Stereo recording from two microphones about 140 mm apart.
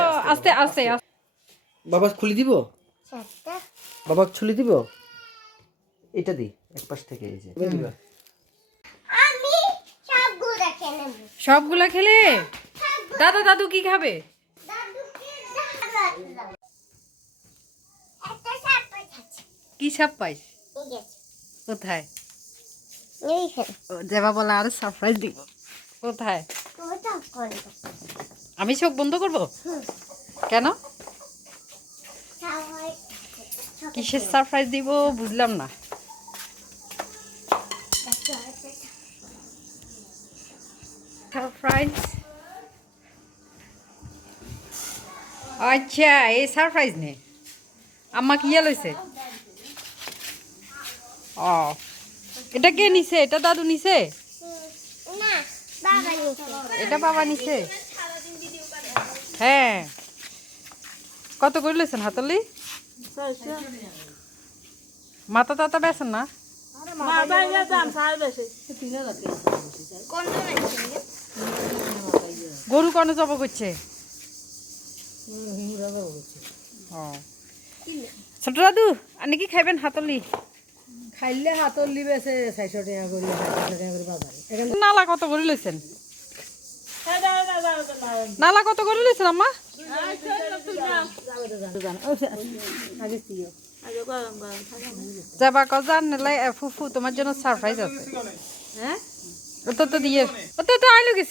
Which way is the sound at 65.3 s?
Centre (ahead or behind).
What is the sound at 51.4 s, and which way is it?
Speech, 5° left (ahead or behind).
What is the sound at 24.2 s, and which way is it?
Speech, 25° left (ahead or behind).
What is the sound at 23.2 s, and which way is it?
Speech, centre (ahead or behind).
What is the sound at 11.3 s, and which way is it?
A woman's voice, 15° right (ahead or behind).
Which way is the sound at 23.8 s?
15° left (ahead or behind).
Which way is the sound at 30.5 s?
5° right (ahead or behind).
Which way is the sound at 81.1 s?
90° right.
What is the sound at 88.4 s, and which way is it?
Speech, 5° left (ahead or behind).